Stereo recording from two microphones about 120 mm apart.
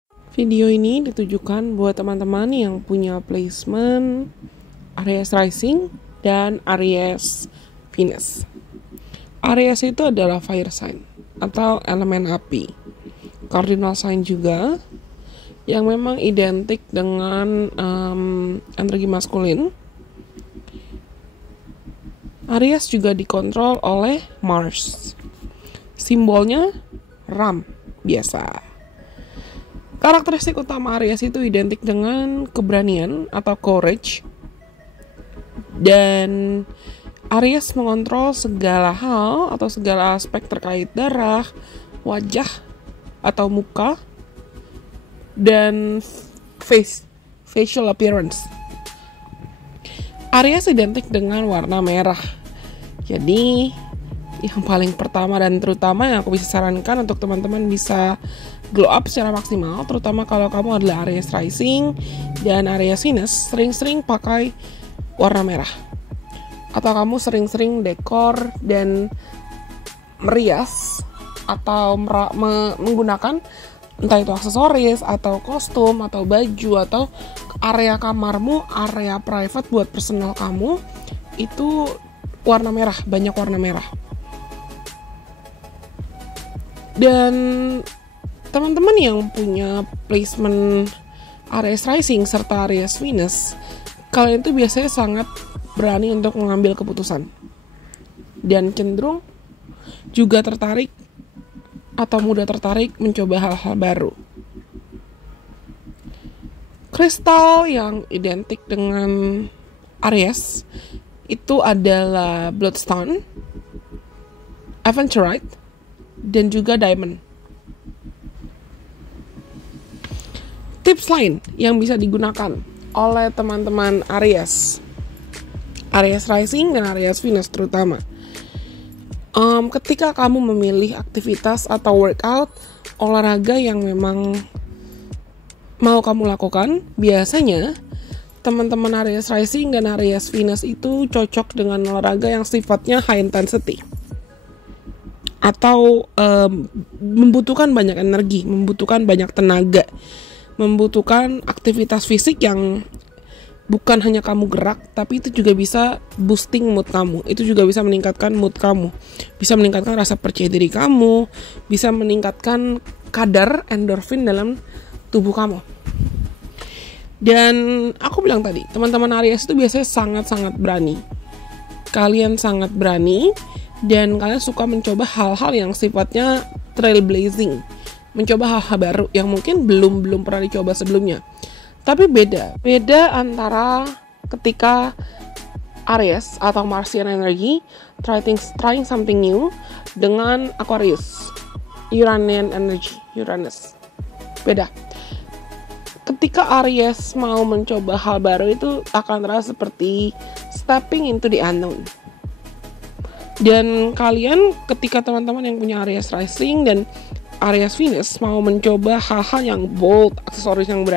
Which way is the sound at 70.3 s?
25° left (ahead or behind).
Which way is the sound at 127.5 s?
35° left (ahead or behind).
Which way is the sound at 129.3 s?
30° left (ahead or behind).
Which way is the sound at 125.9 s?
35° left (ahead or behind).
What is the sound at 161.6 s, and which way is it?
Speech, 45° left (ahead or behind).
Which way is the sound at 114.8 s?
40° left (ahead or behind).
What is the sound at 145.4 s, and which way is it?
Speech, 50° left (ahead or behind).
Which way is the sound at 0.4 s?
40° left (ahead or behind).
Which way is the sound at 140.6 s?
30° left (ahead or behind).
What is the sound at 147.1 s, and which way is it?
A woman's voice, 25° left (ahead or behind).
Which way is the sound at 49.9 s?
45° left (ahead or behind).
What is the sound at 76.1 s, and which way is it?
Speech, 50° left (ahead or behind).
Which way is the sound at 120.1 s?
45° left (ahead or behind).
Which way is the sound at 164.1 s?
25° left (ahead or behind).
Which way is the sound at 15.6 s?
35° left (ahead or behind).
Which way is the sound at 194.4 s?
30° left (ahead or behind).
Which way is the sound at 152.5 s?
30° left (ahead or behind).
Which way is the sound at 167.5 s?
35° left (ahead or behind).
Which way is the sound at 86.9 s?
35° left (ahead or behind).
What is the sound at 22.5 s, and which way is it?
Speech, 40° left (ahead or behind).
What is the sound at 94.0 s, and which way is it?
A woman's voice, 40° left (ahead or behind).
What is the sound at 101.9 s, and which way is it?
A woman's voice, 35° left (ahead or behind).